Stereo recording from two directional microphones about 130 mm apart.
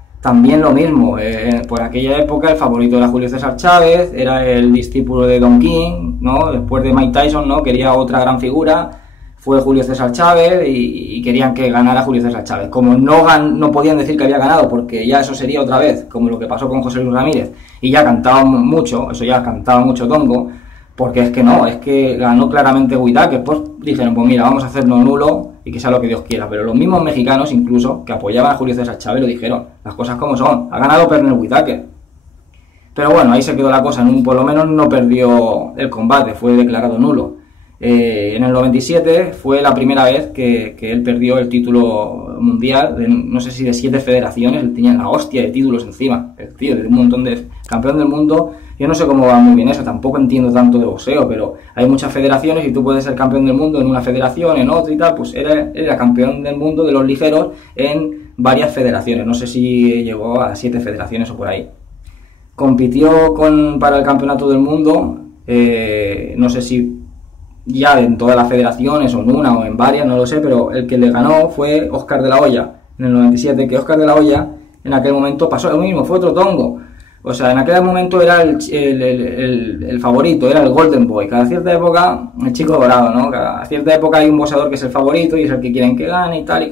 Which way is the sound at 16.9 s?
20° right (ahead or behind).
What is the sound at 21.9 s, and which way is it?
A man's voice, 20° right (ahead or behind).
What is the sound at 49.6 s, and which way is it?
A man's voice, 15° right (ahead or behind).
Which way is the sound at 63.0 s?
25° right (ahead or behind).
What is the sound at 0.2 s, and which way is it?
Speech, 25° right (ahead or behind).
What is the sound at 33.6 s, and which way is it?
A man's voice, 15° right (ahead or behind).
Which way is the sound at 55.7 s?
15° right (ahead or behind).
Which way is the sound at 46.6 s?
20° right (ahead or behind).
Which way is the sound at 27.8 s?
20° right (ahead or behind).